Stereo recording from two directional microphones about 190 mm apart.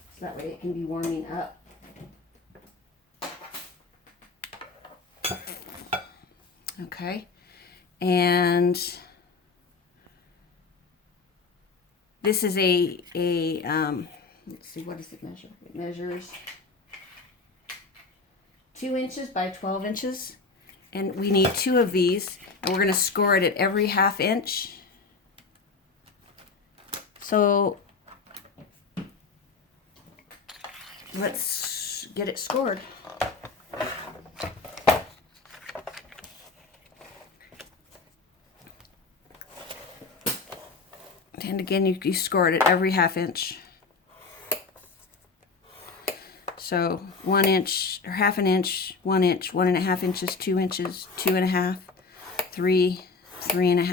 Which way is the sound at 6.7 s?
55° left (ahead or behind).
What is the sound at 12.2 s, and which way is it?
Speech, 55° left (ahead or behind).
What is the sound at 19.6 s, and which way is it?
Speech, 45° left (ahead or behind).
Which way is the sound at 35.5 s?
Centre (ahead or behind).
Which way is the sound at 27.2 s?
45° left (ahead or behind).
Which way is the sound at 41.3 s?
55° left (ahead or behind).